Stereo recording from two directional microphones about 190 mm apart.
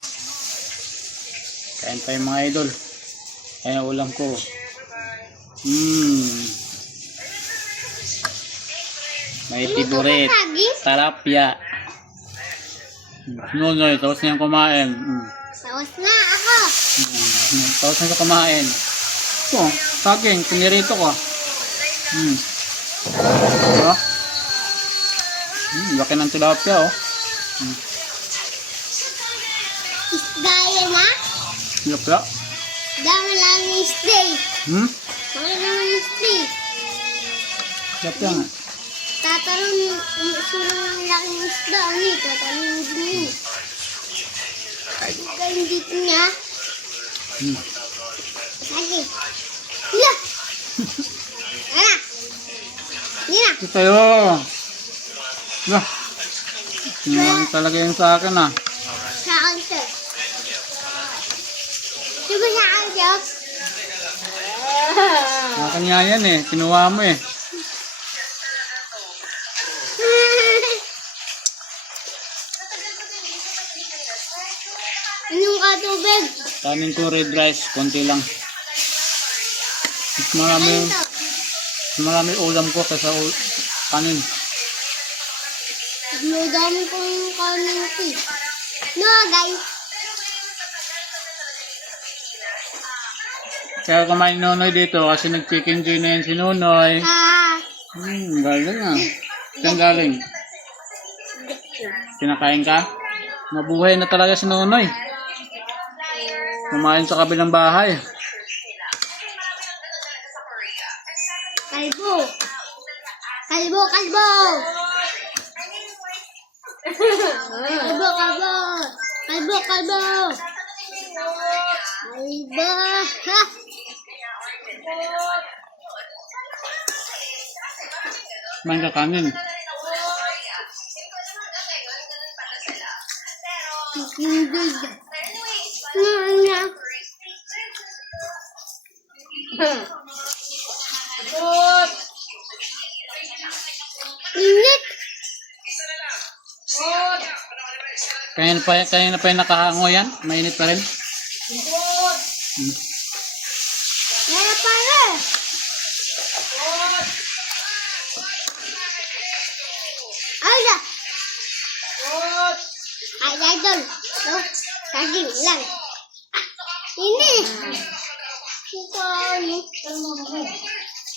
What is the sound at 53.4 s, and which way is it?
Speech, 15° right (ahead or behind).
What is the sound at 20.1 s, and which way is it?
A man's voice, 20° right (ahead or behind).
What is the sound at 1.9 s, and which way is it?
Speech, 15° right (ahead or behind).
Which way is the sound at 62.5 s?
15° right (ahead or behind).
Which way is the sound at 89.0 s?
15° right (ahead or behind).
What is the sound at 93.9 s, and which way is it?
Speech, 20° right (ahead or behind).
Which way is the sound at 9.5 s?
35° right (ahead or behind).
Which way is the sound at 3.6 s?
30° right (ahead or behind).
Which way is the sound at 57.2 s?
20° right (ahead or behind).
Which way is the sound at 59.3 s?
15° right (ahead or behind).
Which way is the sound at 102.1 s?
20° right (ahead or behind).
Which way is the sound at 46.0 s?
15° right (ahead or behind).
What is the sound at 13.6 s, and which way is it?
A man's voice, 30° right (ahead or behind).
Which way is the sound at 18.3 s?
20° right (ahead or behind).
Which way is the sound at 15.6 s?
20° right (ahead or behind).